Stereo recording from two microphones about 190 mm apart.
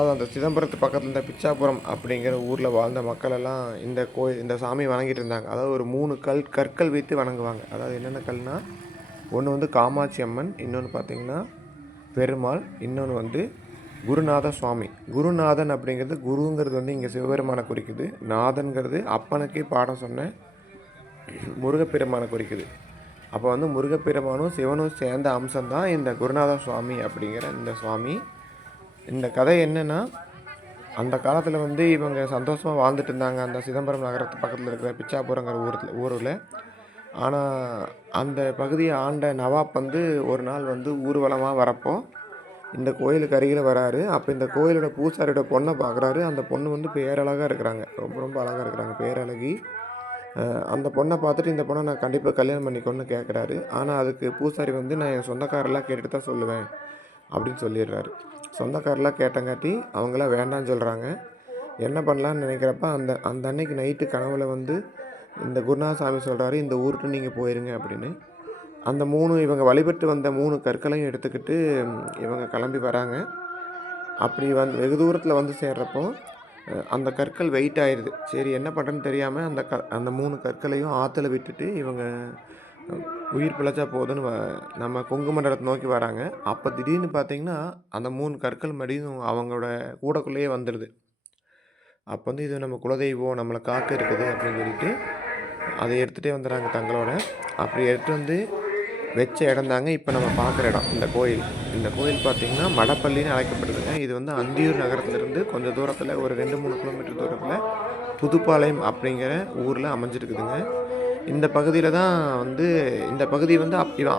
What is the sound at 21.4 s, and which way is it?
A man's voice, 10° right (ahead or behind).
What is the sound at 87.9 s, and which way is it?
A man's voice, centre (ahead or behind).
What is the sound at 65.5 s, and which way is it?
Speech, 15° right (ahead or behind).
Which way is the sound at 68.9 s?
15° right (ahead or behind).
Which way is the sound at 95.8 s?
5° right (ahead or behind).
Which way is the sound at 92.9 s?
5° right (ahead or behind).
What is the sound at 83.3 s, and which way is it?
Speech, 10° right (ahead or behind).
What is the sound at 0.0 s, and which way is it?
A man's voice, centre (ahead or behind).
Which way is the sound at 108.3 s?
Centre (ahead or behind).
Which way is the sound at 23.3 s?
10° right (ahead or behind).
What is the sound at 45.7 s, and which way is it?
Speech, 15° right (ahead or behind).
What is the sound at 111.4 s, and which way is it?
A man's voice, centre (ahead or behind).